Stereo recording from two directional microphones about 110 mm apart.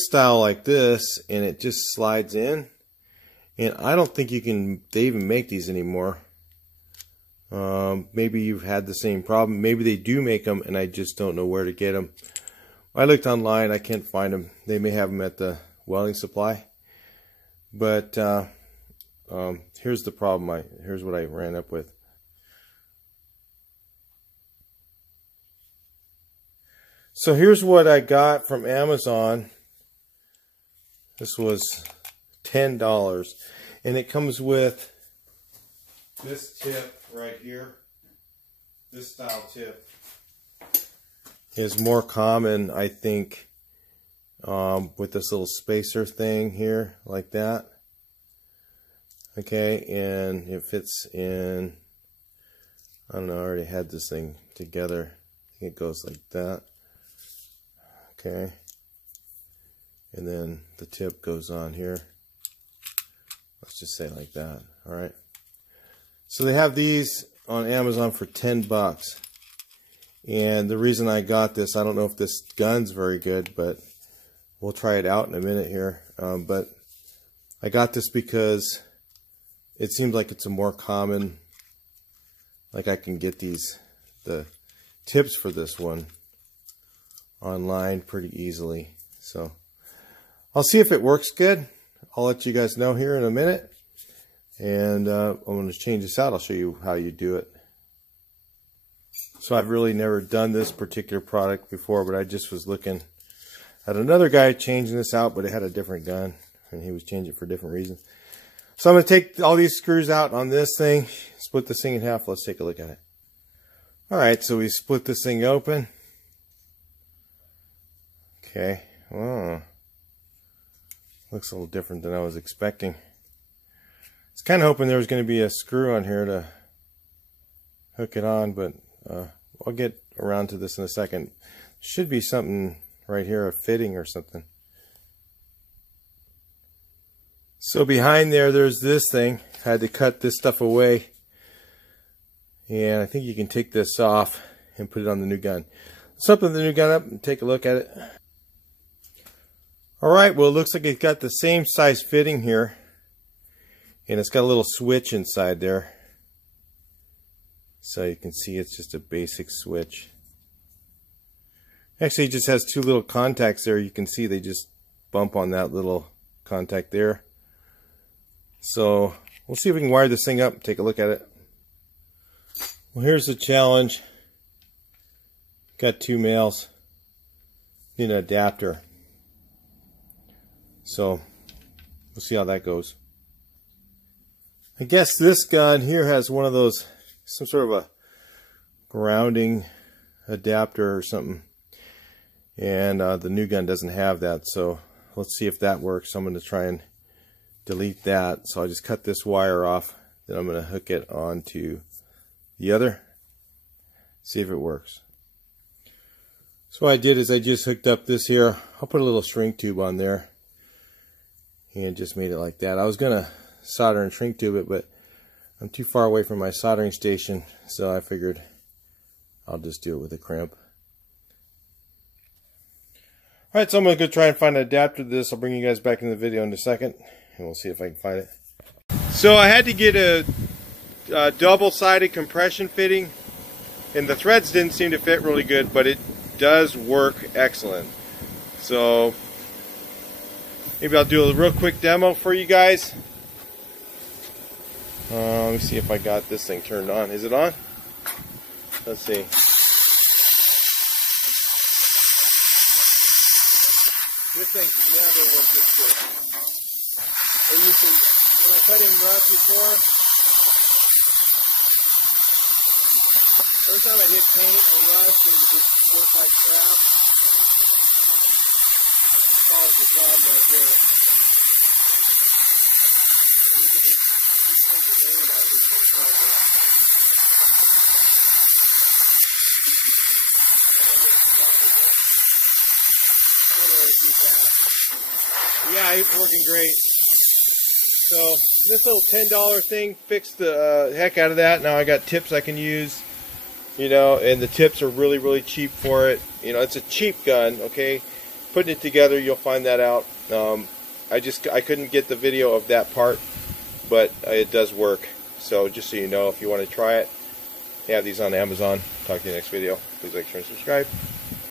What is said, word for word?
style like this, and it just slides in. And I don't think you can, they even make these anymore. Um, maybe you've had the same problem. Maybe they do make them, and I just don't know where to get them. I looked online, I can't find them. They may have them at the welding supply. But uh, um, here's the problem. I here's what I ran up with. So here's what I got from Amazon. This was ten dollars, and it comes with this tip right here. This style tip is more common, I think, um, with this little spacer thing here, like that. Okay, and it fits in, I don't know, I already had this thing together. I think it goes like that. Okay, and then the tip goes on here. Let's just say like that. All right. So they have these on Amazon for ten bucks. And the reason I got this, I don't know if this gun's very good, but we'll try it out in a minute here. Um, but I got this because it seems like it's a more common, like I can get these, the tips for this one online pretty easily. So I'll see if it works good. I'll let you guys know here in a minute. And uh, I'm going to change this out. I'll show you how you do it. So I've really never done this particular product before, but I just was looking at another guy changing this out, but it had a different gun, and he was changing it for different reasons. So I'm going to take all these screws out on this thing, split this thing in half. Let's take a look at it. All right, so we split this thing open. Okay. Oh. Looks a little different than I was expecting. I was kind of hoping there was going to be a screw on here to hook it on, but uh, I'll get around to this in a second. Should be something right here, a fitting or something. So behind there, there's this thing. I had to cut this stuff away. And I think you can take this off and put it on the new gun. Let's open the new gun up and take a look at it. Alright, well it looks like it's got the same size fitting here. And it's got a little switch inside there. So you can see it's just a basic switch. Actually it just has two little contacts there. You can see they just bump on that little contact there. So we'll see if we can wire this thing up and take a look at it. Well, here's the challenge. Got two males. Need an adapter. So we'll see how that goes. I guess this gun here has one of those, some sort of a grounding adapter or something. And uh, the new gun doesn't have that, so let's see if that works. I'm going to try and delete that. So I just cut this wire off, then I'm going to hook it onto the other, see if it works. So what I did is I just hooked up this here. I'll put a little shrink tube on there and just made it like that. I was going to solder and shrink tube it, but I'm too far away from my soldering station, so I figured I'll just do it with a crimp. Alright, so I'm going to go try and find an adapter to this. I'll bring you guys back in the video in a second, and we'll see if I can find it. So I had to get a, a double-sided compression fitting, and the threads didn't seem to fit really good, but it does work excellent. So maybe I'll do a real quick demo for you guys. Uh, let me see if I got this thing turned on. Is it on? Let's see. This thing's never worked this good. I used to, when I cut in rough before, every time I hit paint or rust, it would just work like crap. Solves the problem right there. And you can just do something there about this one project. Yeah, it's working great. So this little ten dollar thing fixed the uh, heck out of that. Now I got tips I can use, you know, and the tips are really, really cheap for it. You know, it's a cheap gun, okay? Putting it together, you'll find that out. Um, I just I couldn't get the video of that part, but it does work. So just so you know, if you want to try it, they have these on Amazon. Talk to you in the next video. Please like, share, and subscribe.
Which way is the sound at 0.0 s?
40° right (ahead or behind).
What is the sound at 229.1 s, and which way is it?
Speech, centre (ahead or behind).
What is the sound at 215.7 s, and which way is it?
Speech, 35° right (ahead or behind).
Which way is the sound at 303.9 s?
5° left (ahead or behind).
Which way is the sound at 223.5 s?
10° left (ahead or behind).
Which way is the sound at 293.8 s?
10° left (ahead or behind).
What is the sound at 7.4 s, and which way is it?
Speech, 25° right (ahead or behind).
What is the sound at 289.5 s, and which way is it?
Speech, 10° left (ahead or behind).